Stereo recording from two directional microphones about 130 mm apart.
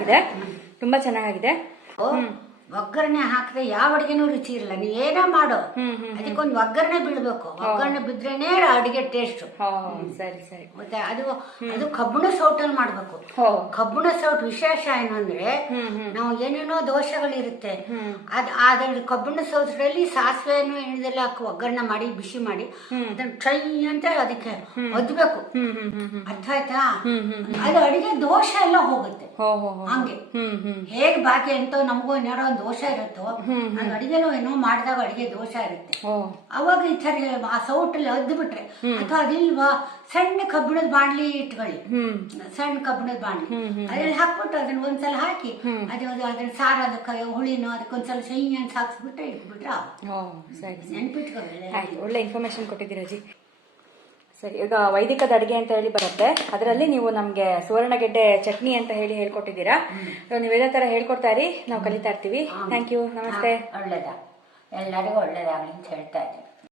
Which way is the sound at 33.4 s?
25° right (ahead or behind).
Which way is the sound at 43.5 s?
25° right (ahead or behind).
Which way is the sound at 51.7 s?
20° right (ahead or behind).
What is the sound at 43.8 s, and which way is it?
Speech, centre (ahead or behind).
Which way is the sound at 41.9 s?
25° right (ahead or behind).